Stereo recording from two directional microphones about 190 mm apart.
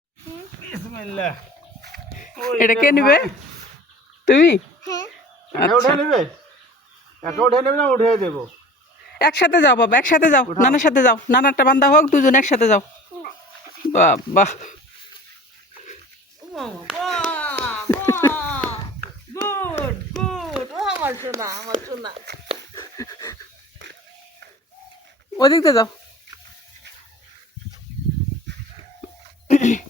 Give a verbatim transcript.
বিসমিল্লাহ। এটা কে নেবে? তুমি? হ্যাঁ উঠে নেবে? একা উঠে নেবে না উঠে দেব? একসাথে যাও বাবা, একসাথে যাও, নানার সাথে যাও, নানারটা বান্ধা হোক, দুজন একসাথে যাও। বাবা গুড গুড, ও আমার সোনা, আমার সোনা। ওদিকে যাও।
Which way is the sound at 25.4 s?
20° left (ahead or behind).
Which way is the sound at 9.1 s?
60° left (ahead or behind).